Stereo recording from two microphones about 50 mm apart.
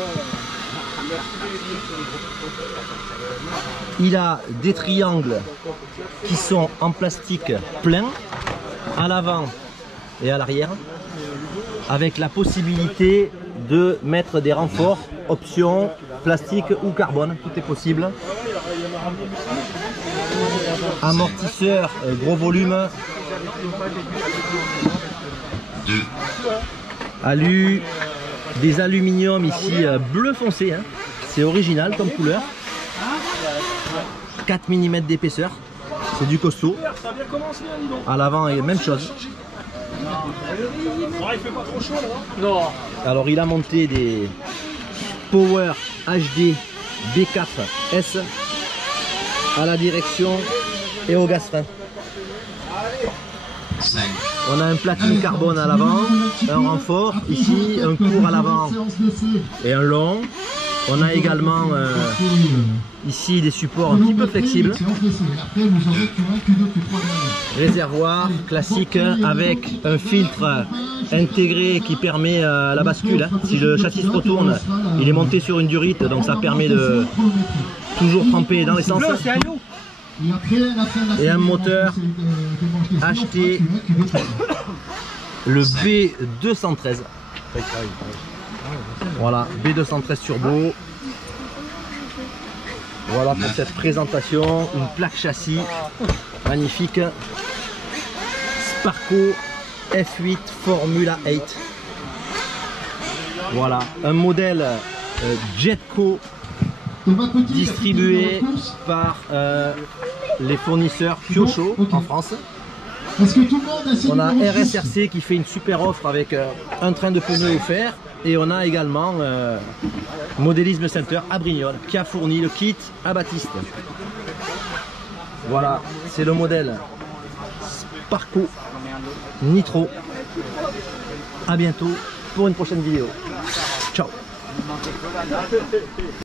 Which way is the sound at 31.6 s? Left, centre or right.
Left.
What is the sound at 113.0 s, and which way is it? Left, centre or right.
Speech, centre.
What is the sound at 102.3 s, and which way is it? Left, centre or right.
Vehicle, centre.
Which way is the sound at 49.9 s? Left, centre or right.
Left.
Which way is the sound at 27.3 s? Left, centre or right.
Left.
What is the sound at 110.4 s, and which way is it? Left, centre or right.
Speech, left.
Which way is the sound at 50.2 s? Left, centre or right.
Centre.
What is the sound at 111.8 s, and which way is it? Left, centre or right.
Speech, centre.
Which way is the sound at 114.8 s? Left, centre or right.
Left.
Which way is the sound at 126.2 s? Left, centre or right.
Left.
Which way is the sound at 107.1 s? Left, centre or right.
Centre.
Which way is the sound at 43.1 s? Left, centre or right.
Left.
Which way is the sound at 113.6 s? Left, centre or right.
Centre.